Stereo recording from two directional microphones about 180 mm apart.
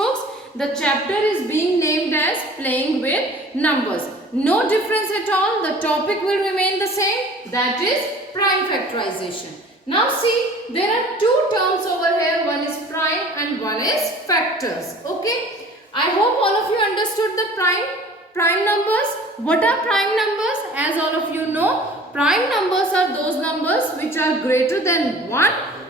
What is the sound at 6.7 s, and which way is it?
A woman's voice, 15° left (ahead or behind).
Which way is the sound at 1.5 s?
15° left (ahead or behind).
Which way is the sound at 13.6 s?
20° left (ahead or behind).